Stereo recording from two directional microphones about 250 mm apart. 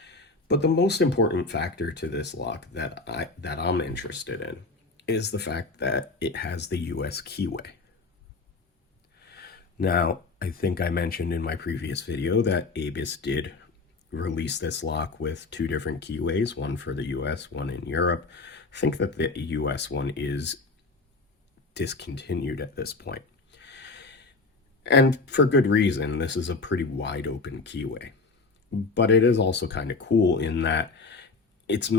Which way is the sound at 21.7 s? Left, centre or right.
Left.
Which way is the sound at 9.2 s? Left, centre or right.
Left.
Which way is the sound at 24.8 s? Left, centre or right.
Left.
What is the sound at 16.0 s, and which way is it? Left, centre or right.
Speech, left.